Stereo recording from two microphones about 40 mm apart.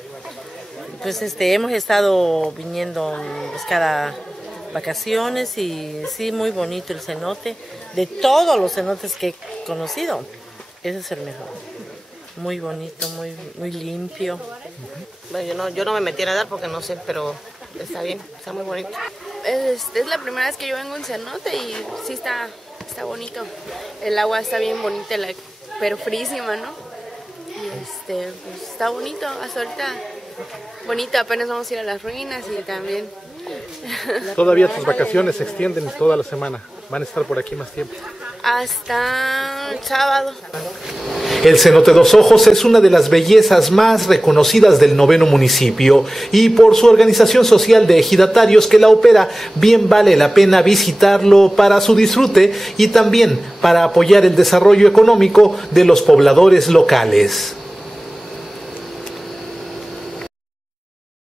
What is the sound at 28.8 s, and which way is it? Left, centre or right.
A woman's voice, centre.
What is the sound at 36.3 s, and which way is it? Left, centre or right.
Speech, left.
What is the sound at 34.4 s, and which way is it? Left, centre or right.
Speech, left.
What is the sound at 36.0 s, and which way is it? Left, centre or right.
Speech, left.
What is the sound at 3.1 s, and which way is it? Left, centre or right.
Speech, centre.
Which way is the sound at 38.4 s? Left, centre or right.
Centre.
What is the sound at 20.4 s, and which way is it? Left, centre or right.
A woman's voice, centre.